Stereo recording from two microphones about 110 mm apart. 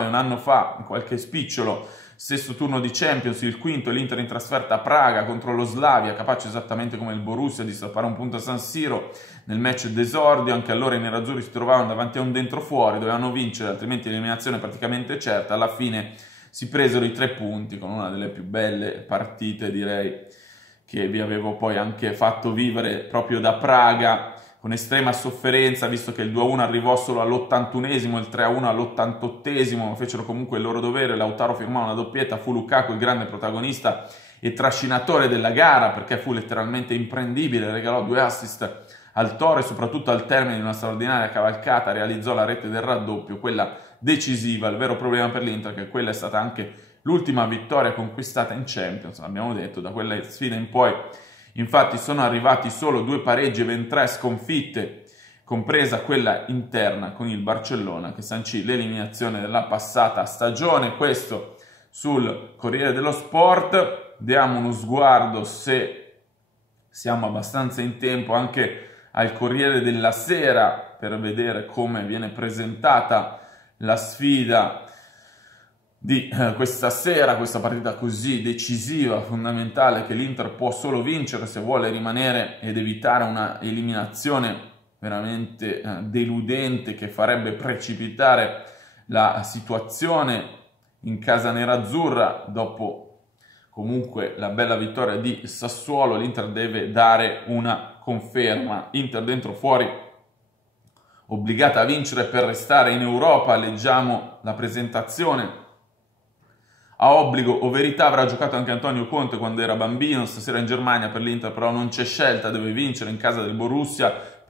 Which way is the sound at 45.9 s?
30° left (ahead or behind).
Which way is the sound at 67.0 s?
30° left (ahead or behind).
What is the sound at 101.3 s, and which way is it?
Speech, 30° left (ahead or behind).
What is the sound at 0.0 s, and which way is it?
Speech, 30° left (ahead or behind).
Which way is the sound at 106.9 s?
25° left (ahead or behind).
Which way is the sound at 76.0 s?
30° left (ahead or behind).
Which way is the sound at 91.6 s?
30° left (ahead or behind).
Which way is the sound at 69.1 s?
30° left (ahead or behind).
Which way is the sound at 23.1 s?
30° left (ahead or behind).